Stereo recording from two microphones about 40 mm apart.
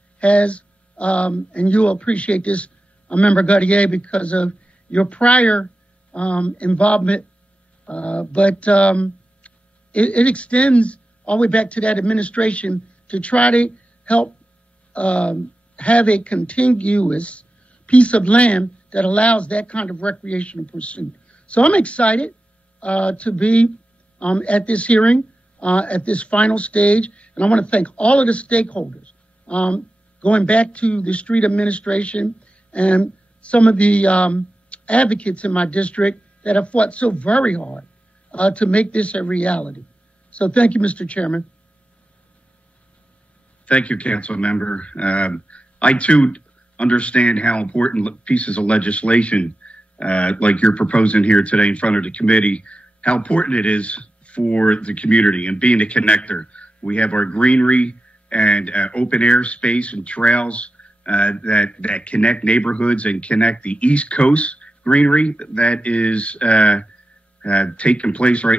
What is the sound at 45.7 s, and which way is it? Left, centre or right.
Speech, left.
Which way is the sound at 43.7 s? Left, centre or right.
Left.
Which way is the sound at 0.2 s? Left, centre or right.
Left.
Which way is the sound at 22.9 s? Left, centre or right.
Left.